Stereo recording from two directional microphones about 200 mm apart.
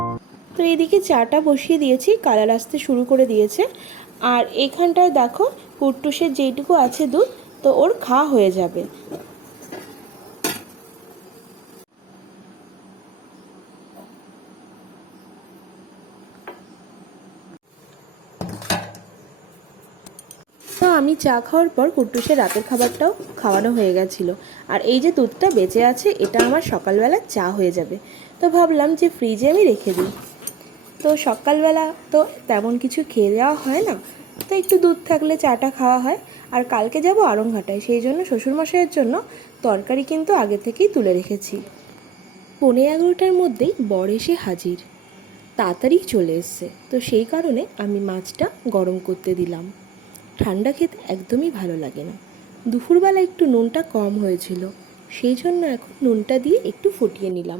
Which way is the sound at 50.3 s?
45° right (ahead or behind).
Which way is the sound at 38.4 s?
20° right (ahead or behind).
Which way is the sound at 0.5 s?
40° right (ahead or behind).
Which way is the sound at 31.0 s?
25° right (ahead or behind).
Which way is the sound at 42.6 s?
45° right (ahead or behind).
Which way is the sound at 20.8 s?
40° right (ahead or behind).